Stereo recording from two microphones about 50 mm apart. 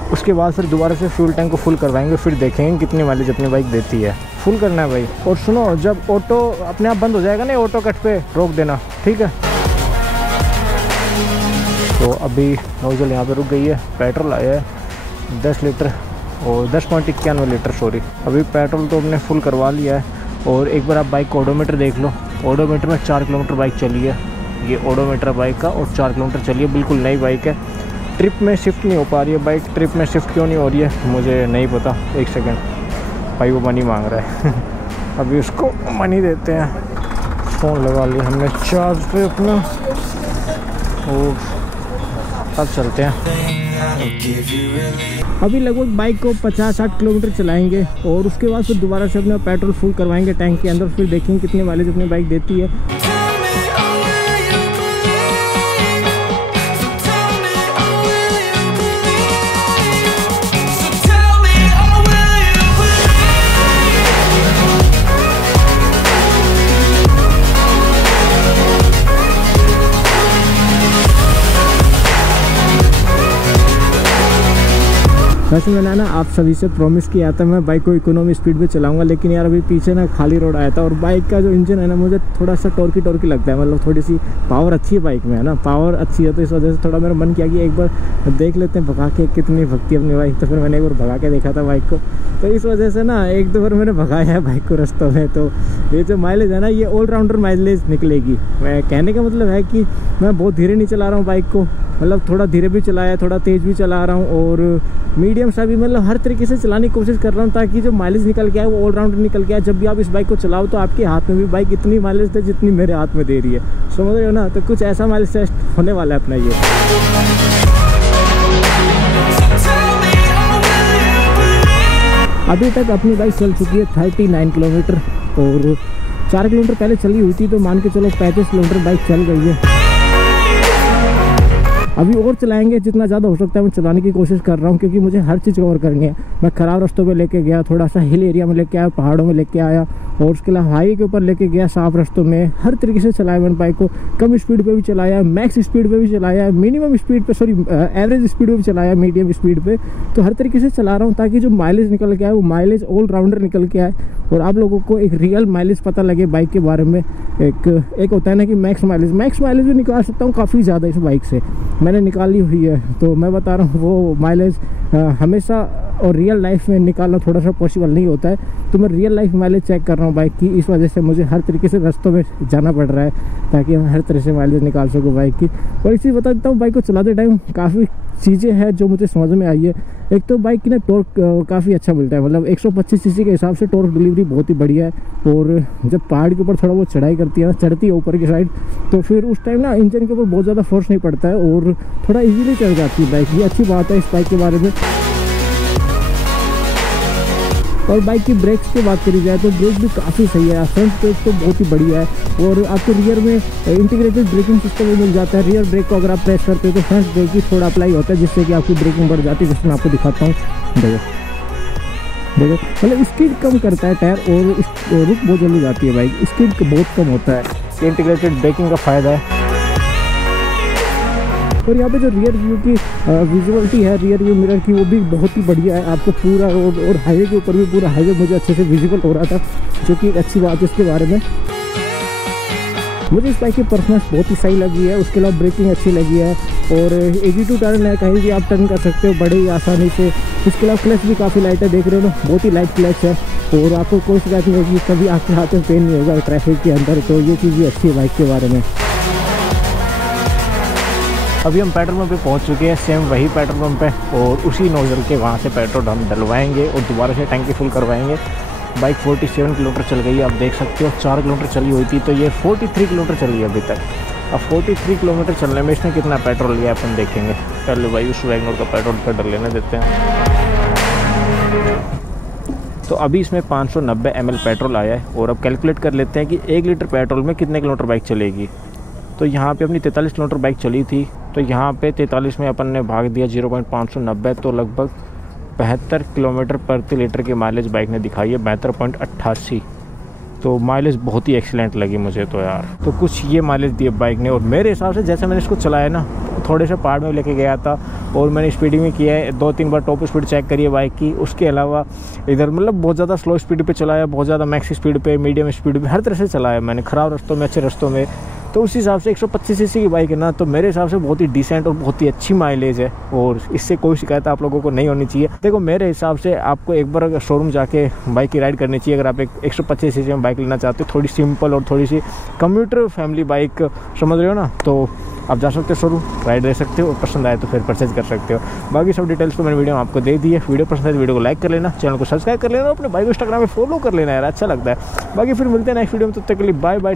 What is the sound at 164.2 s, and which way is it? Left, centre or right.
Speech, left.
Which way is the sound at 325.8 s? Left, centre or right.
Left.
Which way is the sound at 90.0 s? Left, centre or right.
Left.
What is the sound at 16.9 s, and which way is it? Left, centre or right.
Speech, centre.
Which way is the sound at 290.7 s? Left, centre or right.
Left.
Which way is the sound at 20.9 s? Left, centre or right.
Centre.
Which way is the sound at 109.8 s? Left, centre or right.
Centre.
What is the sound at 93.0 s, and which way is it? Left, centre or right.
Speech, left.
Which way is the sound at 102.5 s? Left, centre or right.
Left.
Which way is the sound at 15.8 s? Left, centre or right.
Left.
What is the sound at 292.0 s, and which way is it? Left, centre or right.
Speech, left.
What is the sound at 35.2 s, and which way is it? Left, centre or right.
Speech, centre.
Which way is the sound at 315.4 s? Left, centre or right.
Left.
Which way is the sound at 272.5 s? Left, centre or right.
Left.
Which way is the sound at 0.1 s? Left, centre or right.
Centre.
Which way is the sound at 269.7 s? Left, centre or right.
Left.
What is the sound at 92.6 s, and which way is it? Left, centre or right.
Speech, centre.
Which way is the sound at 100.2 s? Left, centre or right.
Left.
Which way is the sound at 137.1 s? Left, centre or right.
Left.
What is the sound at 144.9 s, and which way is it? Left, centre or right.
Speech, left.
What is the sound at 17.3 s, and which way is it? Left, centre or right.
Speech, centre.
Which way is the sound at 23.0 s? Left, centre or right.
Centre.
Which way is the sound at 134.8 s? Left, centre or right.
Left.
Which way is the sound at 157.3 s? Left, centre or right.
Left.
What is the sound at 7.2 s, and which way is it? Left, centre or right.
Speech, centre.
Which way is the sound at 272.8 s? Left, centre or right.
Left.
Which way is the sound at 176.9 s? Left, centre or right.
Left.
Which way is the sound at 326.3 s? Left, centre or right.
Left.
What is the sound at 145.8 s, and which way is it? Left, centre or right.
Speech, left.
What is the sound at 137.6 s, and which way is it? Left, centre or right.
Speech, left.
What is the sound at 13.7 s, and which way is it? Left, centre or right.
Speech, centre.